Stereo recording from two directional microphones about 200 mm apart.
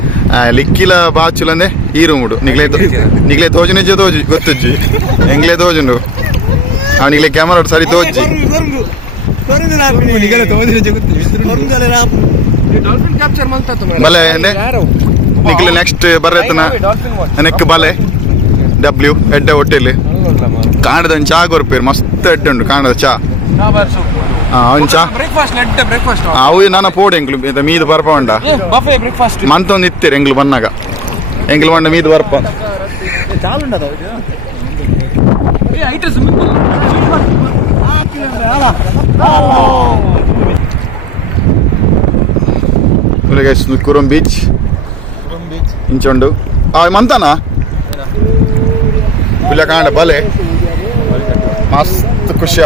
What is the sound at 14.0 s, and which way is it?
Speech, 5° left (ahead or behind).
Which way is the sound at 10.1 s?
60° right (ahead or behind).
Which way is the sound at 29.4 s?
5° left (ahead or behind).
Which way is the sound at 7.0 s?
5° left (ahead or behind).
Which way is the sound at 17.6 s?
5° left (ahead or behind).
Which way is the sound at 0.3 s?
5° left (ahead or behind).